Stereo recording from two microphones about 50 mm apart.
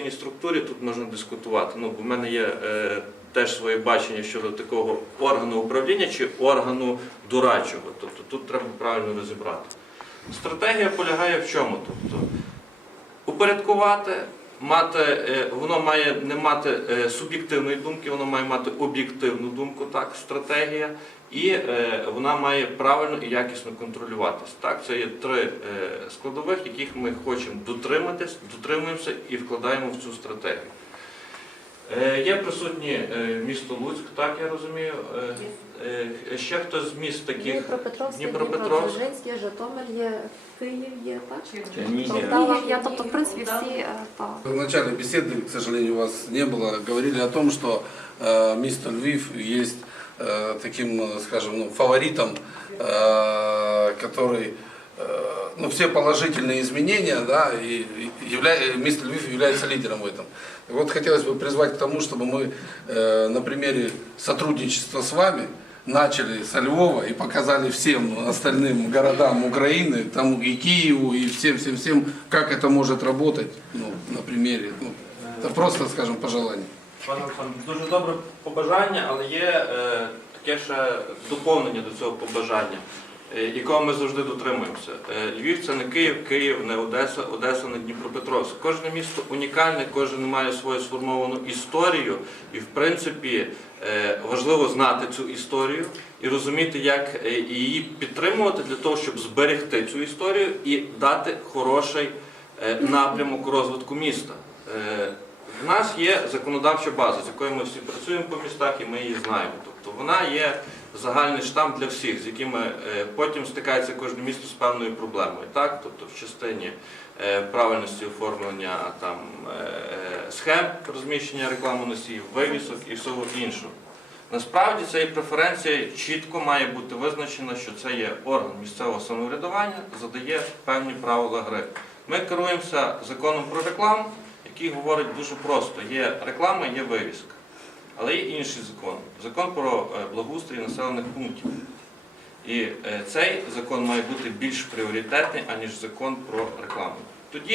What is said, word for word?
В структурі тут можна дискутувати. Ну, бо в мене є е, теж своє бачення щодо такого органу управління чи органу дорадчого. Тобто тут треба правильно розібрати. Стратегія полягає в чому? Тобто, упорядкувати, мати, е, воно має не мати е, суб'єктивної думки, воно має мати об'єктивну думку, так, стратегія, і е, вона має правильно і якісно контролюватися. Так, це є три е, складових, яких ми хочемо дотриматись, дотримуємося і вкладаємо в цю стратегію. Е, є присутні е, місто Луцьк, так я розумію. Е, е, ще хтось з міст таких? Дніпропетровськ, Дніпропетровськ, є Житомир, є Київ, є так? Я, тобто, в принципе, все... В начале беседы, к сожалению, у вас не было, говорили о том, что э, место Львив есть э, таким, скажем, ну, фаворитом, э, который, э, ну, все положительные изменения, да, и, и явля... место Львив является лидером в этом. И вот хотелось бы призвать к тому, чтобы мы э, на примере сотрудничества с вами начали со Львова и показали всем остальным городам Украины, там и Киеву, и всем-всем-всем, как это может работать, ну, на примере. Ну, это просто, скажем, пожелание. Пане Олександр, дуже добре побажання, але є е, таке ще доповнення до цього побажання, е, якого ми завжди дотримуємося. Е, Львів – це не Київ, Київ, не Одеса, Одеса не Дніпропетровськ. Кожне місто унікальне, кожен має свою сформовану історію і, в принципі, важливо знати цю історію і розуміти, як її підтримувати для того, щоб зберегти цю історію і дати хороший напрямок розвитку міста. В нас є законодавча база, з якою ми всі працюємо по містах і ми її знаємо. Тобто вона є загальний штамп для всіх, з якими потім стикається кожне місто з певною проблемою. Так? Тобто в частині правильності оформлення там, схем розміщення рекламоносіїв, вивісок і всього іншого. Насправді ця преференція чітко має бути визначена, що це є орган місцевого самоврядування, задає певні правила гри. Ми керуємося законом про рекламу, який говорить дуже просто. Є реклама, є вивіска. Але є інший закон. Закон про благоустрій населених пунктів. І цей закон має бути більш пріоритетний, аніж закон про рекламу. Тоді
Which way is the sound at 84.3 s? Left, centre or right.
Centre.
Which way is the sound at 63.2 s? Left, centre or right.
Centre.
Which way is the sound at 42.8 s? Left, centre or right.
Right.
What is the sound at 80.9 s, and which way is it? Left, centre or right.
A man's voice, centre.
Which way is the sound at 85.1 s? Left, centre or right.
Centre.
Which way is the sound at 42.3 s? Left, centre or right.
Right.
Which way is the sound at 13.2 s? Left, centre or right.
Centre.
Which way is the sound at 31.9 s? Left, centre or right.
Centre.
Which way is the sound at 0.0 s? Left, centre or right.
Centre.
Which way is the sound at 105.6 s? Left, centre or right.
Centre.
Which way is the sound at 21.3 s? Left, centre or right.
Centre.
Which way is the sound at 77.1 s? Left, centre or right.
Centre.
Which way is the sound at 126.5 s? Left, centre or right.
Centre.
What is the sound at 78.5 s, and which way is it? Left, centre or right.
A man's voice, left.